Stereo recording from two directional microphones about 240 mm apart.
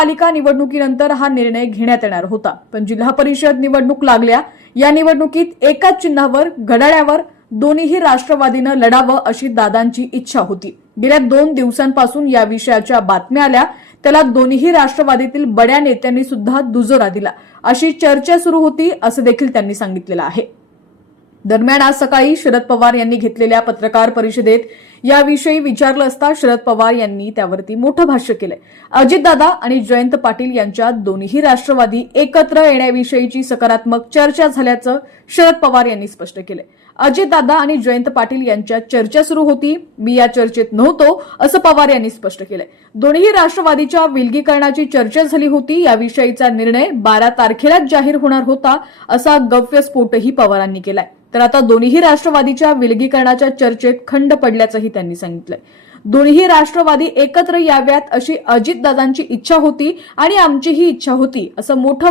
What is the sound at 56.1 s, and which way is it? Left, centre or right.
A woman's voice, centre.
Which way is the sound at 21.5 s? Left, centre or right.
Centre.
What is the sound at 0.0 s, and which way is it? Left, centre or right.
A woman's voice, centre.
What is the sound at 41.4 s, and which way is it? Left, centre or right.
A woman's voice, centre.